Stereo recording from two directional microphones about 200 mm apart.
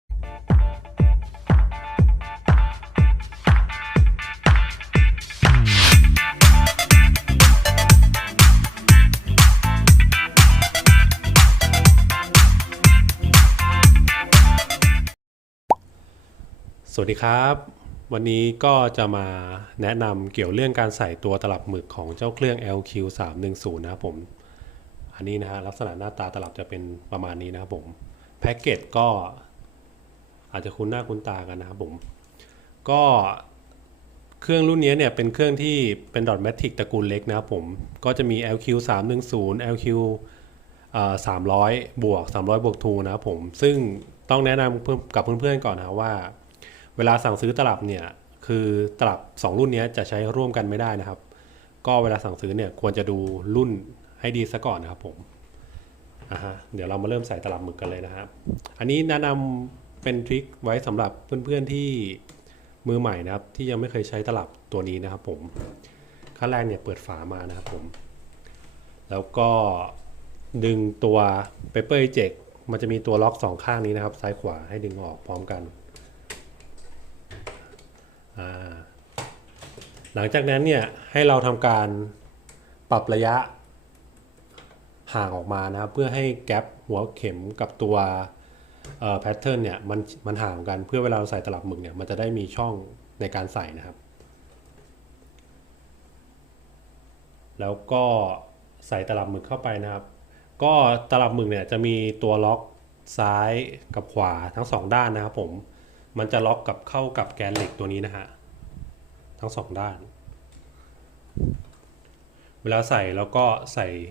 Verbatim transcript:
สวัสดีครับวันนี้ก็จะมาแนะนำเกี่ยวเรื่องการใส่ตัวตลับหมึกของเจ้าเครื่อง แอล คิว สามหนึ่งศูนย์ นะครับผมอันนี้นะฮะลักษณะหน้าตาตลับจะเป็นประมาณนี้นะครับผมแพ็กเกจก็อาจจะคุ้นหน้าคุ้นตากันนะครับผมก็เครื่องรุ่นนี้เนี่ยเป็นเครื่องที่เป็น Dotmatic ตระกูลเล็กนะครับผมก็จะมี แอล คิว สามหนึ่งศูนย์ แอล คิว สามร้อยบวกสามร้อยบวกทูนะครับผมซึ่งต้องแนะนำกับเพื่อนๆก่อนนะว่าเวลาสั่งซื้อตลับเนี่ยคือตลับสองรุ่นนี้จะใช้ร่วมกันไม่ได้นะครับก็เวลาสั่งซื้อเนี่ยควรจะดูรุ่นให้ดีซะก่อนนะครับผมอ่ะฮะเดี๋ยวเรามาเริ่มใส่ตลับหมึกกันเลยนะครับอันนี้แนะนำเป็นทริคไว้สำหรับเพื่อนๆที่มือใหม่นะครับที่ยังไม่เคยใช้ตลับตัวนี้นะครับผมขั้นแรกเนี่ยเปิดฝามานะครับผมแล้วก็ดึงตัว Paper Eject มันจะมีตัวล็อกสองข้างนี้นะครับซ้ายขวาให้ดึงออกพร้อมกันหลังจากนั้นเนี่ยให้เราทำการปรับระยะห่างออกมานะครับเพื่อให้แกปหัวเข็มกับตัวแพทเทิร์นเนี่ยมันมันห่างกันเพื่อเวลาเราใส่ตลับหมึกเนี่ยมันจะได้มีช่องในการใส่นะครับแล้วก็ใส่ตลับหมึกเข้าไปนะครับก็ตลับหมึกเนี่ยจะมีตัวล็อกซ้ายกับขวาทั้งสองด้านนะครับผมมันจะล็อกกับเข้ากับแกนเหล็กตัวนี้นะฮะทั้งสองด้านเวลาใส่แล้วก็ใส่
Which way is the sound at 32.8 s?
50° right (ahead or behind).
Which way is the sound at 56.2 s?
40° right (ahead or behind).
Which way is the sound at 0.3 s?
Centre (ahead or behind).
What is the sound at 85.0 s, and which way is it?
Speech, 25° right (ahead or behind).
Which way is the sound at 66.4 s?
45° right (ahead or behind).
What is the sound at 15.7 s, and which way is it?
Plop, centre (ahead or behind).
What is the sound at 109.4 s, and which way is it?
Speech, 35° right (ahead or behind).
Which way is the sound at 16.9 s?
45° right (ahead or behind).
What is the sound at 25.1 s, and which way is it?
Speech, 35° right (ahead or behind).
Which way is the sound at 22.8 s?
40° right (ahead or behind).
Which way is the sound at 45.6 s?
40° right (ahead or behind).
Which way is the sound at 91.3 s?
35° right (ahead or behind).